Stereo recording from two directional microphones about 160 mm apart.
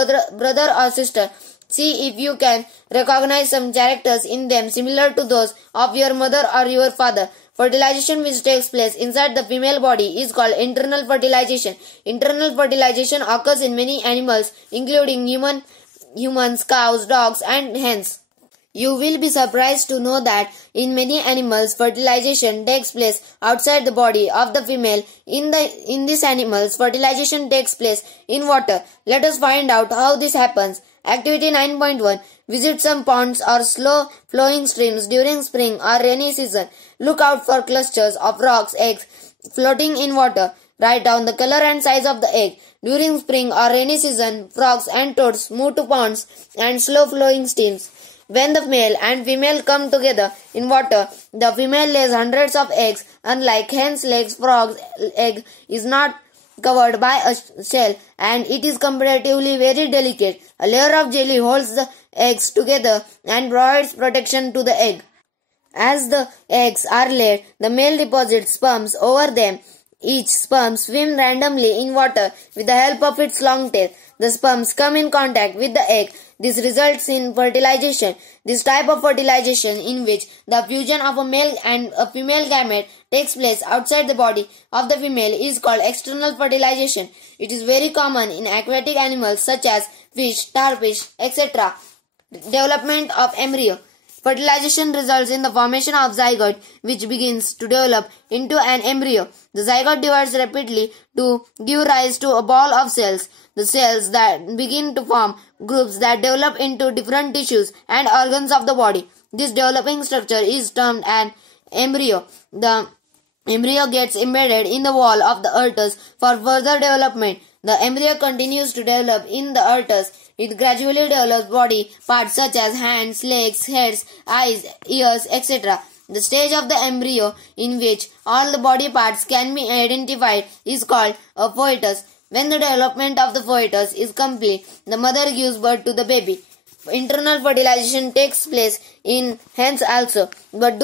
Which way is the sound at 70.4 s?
15° left (ahead or behind).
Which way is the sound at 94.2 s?
25° left (ahead or behind).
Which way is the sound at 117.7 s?
30° left (ahead or behind).